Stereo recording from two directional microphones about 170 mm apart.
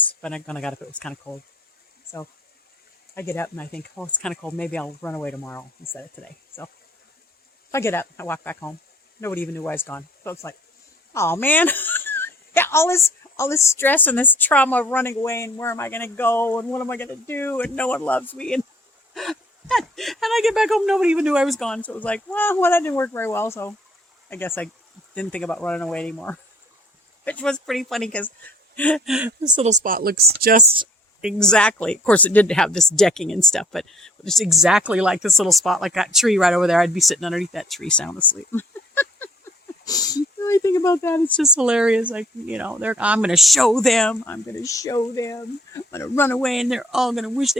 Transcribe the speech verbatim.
but when I got up, it was kind of cold. So I get up and I think, oh, it's kind of cold. Maybe I'll run away tomorrow instead of today. So I get up, I walk back home. Nobody even knew I was gone. So it's like, oh man, yeah, all this, all this stress and this trauma of running away and where am I going to go and what am I going to do and no one loves me and and I get back home, nobody even knew I was gone. So it was like, well, well, that didn't work very well. So I guess I didn't think about running away anymore, which was pretty funny because this little spot looks just exactly, of course it didn't have this decking and stuff, but just exactly like this little spot, like that tree right over there. I'd be sitting underneath that tree sound asleep. I think about that, it's just hilarious. Like, you know, they're, I'm going to show them. I'm going to show them. I'm going to run away and they're all going to wish they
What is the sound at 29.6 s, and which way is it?
Speech, 45° right (ahead or behind).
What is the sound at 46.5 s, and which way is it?
Speech, centre (ahead or behind).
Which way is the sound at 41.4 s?
5° right (ahead or behind).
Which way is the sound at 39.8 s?
20° left (ahead or behind).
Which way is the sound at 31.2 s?
5° left (ahead or behind).